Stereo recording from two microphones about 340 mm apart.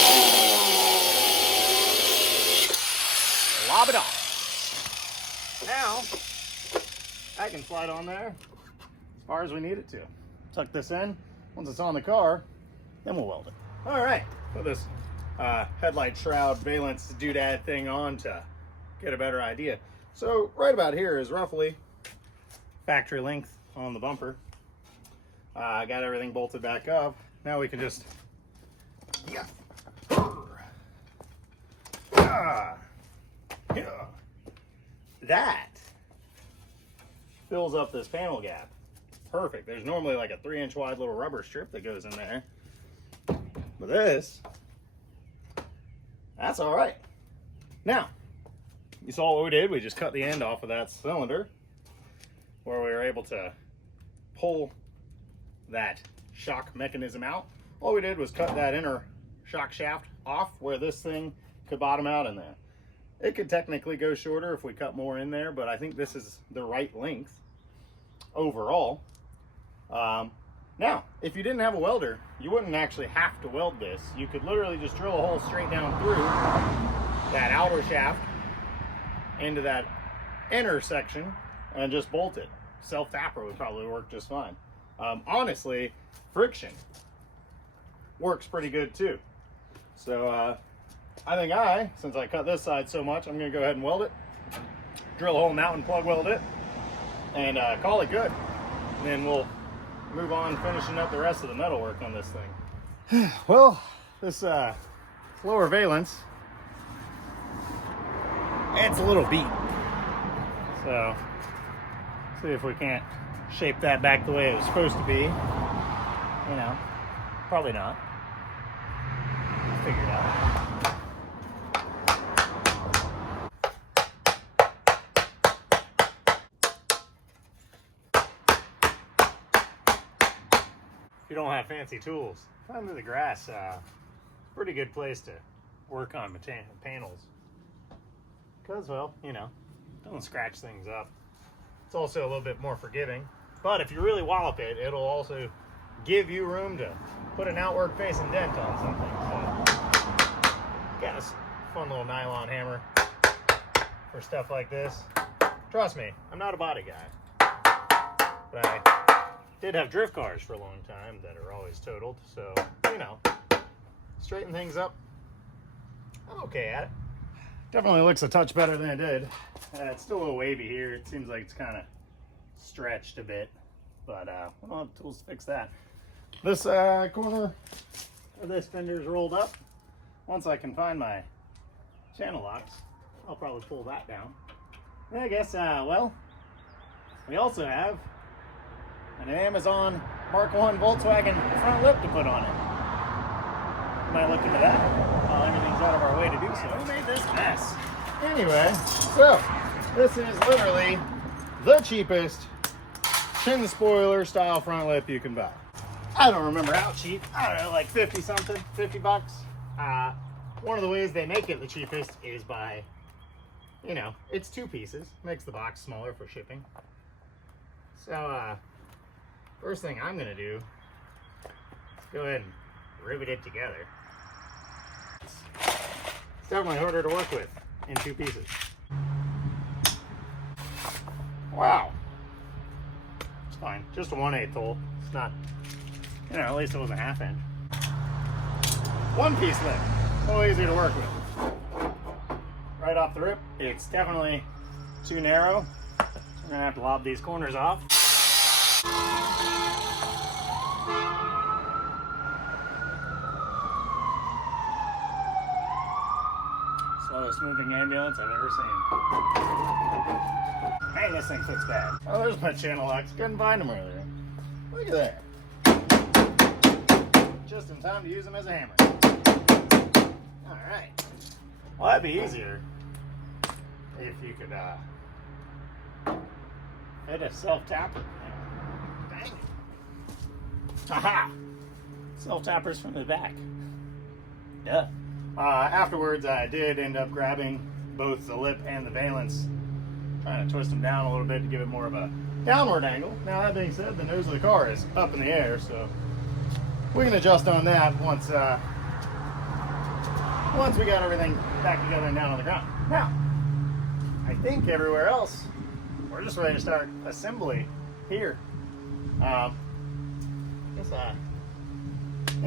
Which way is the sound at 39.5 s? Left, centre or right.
Centre.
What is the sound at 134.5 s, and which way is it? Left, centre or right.
Speech, centre.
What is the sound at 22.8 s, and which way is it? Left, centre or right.
Speech, centre.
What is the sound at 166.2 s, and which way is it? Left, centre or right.
Speech, centre.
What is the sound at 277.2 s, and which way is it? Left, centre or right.
Speech, centre.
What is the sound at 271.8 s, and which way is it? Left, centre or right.
Speech, centre.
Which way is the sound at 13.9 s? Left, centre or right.
Centre.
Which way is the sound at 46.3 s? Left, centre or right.
Centre.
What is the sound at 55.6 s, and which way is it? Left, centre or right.
Speech, centre.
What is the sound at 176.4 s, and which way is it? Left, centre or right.
Speech, centre.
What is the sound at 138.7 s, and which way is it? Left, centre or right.
Speech, centre.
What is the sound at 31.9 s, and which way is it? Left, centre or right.
Door, centre.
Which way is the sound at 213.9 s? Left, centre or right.
Centre.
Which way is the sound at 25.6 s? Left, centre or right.
Centre.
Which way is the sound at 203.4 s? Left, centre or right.
Centre.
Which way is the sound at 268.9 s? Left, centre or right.
Centre.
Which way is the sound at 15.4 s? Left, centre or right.
Centre.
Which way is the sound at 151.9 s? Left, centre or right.
Centre.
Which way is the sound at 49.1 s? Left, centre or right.
Centre.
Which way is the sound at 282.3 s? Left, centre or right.
Centre.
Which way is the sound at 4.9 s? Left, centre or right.
Centre.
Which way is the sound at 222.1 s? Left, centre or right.
Centre.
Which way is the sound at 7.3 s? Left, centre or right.
Centre.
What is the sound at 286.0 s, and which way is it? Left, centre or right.
Speech, centre.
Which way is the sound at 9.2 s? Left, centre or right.
Centre.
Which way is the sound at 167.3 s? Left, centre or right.
Right.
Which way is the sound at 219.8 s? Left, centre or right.
Centre.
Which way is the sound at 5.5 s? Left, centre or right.
Centre.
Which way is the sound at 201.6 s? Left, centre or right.
Centre.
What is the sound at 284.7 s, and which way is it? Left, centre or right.
Speech, centre.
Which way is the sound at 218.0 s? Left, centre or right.
Centre.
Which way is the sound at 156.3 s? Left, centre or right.
Centre.